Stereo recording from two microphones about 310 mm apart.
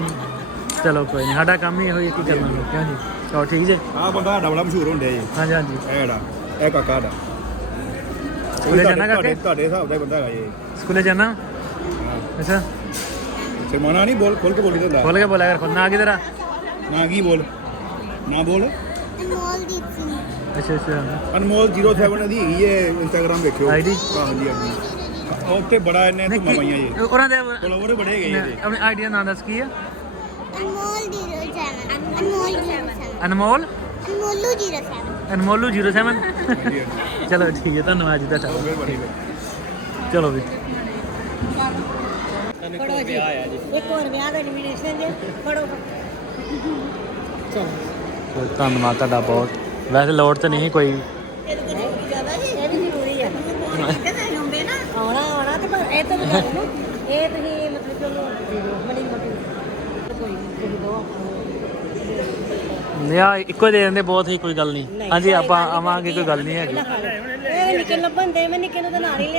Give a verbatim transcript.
ਚਲੋ ਕੋਈ ਨਹੀਂ, ਸਾਡਾ ਕੰਮ ਹੀ ਇਹੋ ਹੀ ਕੀ ਕਰਨਾ ਕਿਉਂ ਜੀ। ਚਲੋ ਠੀਕ ਜੀ। ਆਹ ਬੰਦਾ ਸਾਡਾ ਬੜਾ ਮਸ਼ਹੂਰ ਹੁੰਦਾ ਜੀ। ਹਾਂਜੀ ਹਾਂਜੀ ਇਹ ਜਿਹੜਾ ਇਹ ਕਾਕਾ ਦਾ ਸਕੂਲੇ ਜਾਣਾ ਕਾਕੇ ਤੁਹਾਡੇ ਹਿਸਾਬ ਦਾ ਬੰਦਾ ਹੈਗਾ ਜੀ। ਸਕੂਲੇ ਜਾਣਾ ਅੱਛਾ ਸ਼ਰਮਾਨਾ ਨਹੀਂ ਬੋਲ ਖੋਲ ਕੇ ਬੋਲੀ ਤਾਂ ਖੋਲ ਕੇ ਬੋਲਿਆ ਕਰ। ਨਾ ਕਿਧਰ ਨਾ ਕੀ ਬੋਲ ਨਾ ਬੋਲ ਅਨਮੋਲਦੀਪ ਸਿੰਘ। ਅੱਛਾ ਅੱਛਾ ਅਨਮੋਲ ਜ਼ੀਰੋ ਸੈਵਨ ਦੀ ਹੈਗੀ ਹੈ ਇੰਸਟਾਗ੍ਰਾਮ ਵੇਖਿਓ ਆਈਡੀ। ਹਾਂਜੀ ਹਾਂਜੀ ਉੱਥੇ ਬੜਾ ਇਹਨੇ ਧੁੰਮਾਂ ਪਾਈਆਂ ਜੀ ਉਹਨਾਂ ਦੇ ਫੋਲੋਵਰ ਬੜੇ ਗਏ ਜੀ। ਆਪਣੀ ਆਈਡੀ ਦਾ ਨਾਮ ਦੱਸ ਕੀ ਆ? ਅਨਮੋਲ ਜ਼ੀਰੋ ਸੈਵਨ। ਅਨਮੋਲ ਅਨਮੋਲ ਅਨਮੋਲੂ ਜ਼ੀਰੋ ਸੈਵਨ। ਅਨਮੋਲੂ zero seven. ਚਲੋ ਠੀਕ ਹੈ ਧੰਨਵਾਦ ਜੀ ਤੁਹਾਡਾ। ਚਲੋ ਵੀ ਫੜੋ ਜੀ ਇੱਕ ਹੋਰ ਵਿਆਹ ਦਾ ਇਨਵੀਟੇਸ਼ਨ ਜੇ ਫੜੋ। ਚਲੋ ਧੰਨਵਾਦ ਤੁਹਾਡਾ ਬਹੁਤ। ਵੈਸੇ ਲੋੜ ਤਾਂ ਨਹੀਂ ਕੋਈ ਇਹ ਵੀ ਜ਼ਰੂਰੀ ਆ ਹੁੰਦੇ ਨਾ ਆਉਣਾ ਆਉਣਾ ਤੇ ਪਰ ਇਹ ਤਾਂ ਇਹ ਤੁਸੀਂ ਮਤਲਬ ਚਲੋ ਬੜੀ ਮੋਟੀ ਕੋਈ ਨਹੀਂ ਦੋ ਨਿਆ ਇੱਕੋ ਦੇ ਦਿੰਦੇ ਬਹੁਤ ਹੀ ਕੋਈ ਗੱਲ ਨਹੀਂ। ਹਾਂਜੀ ਆਪਾਂ ਆਵਾਂਗੇ ਕੋਈ ਗੱਲ ਨਹੀਂ ਹੈਗੀ। ਇਹ ਨਿੱਕੇ ਲੱਭਣ ਦੇ ਮੈਂ ਨਿੱਕੇ ਨੂੰ ਤਾਂ ਨਾਲ ਹੀ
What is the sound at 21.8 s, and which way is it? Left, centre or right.
A man's voice, centre.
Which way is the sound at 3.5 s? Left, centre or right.
Centre.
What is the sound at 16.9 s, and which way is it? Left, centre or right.
A man's voice, right.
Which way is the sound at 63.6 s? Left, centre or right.
Centre.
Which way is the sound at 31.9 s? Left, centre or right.
Left.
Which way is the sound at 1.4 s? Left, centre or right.
Centre.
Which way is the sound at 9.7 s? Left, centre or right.
Right.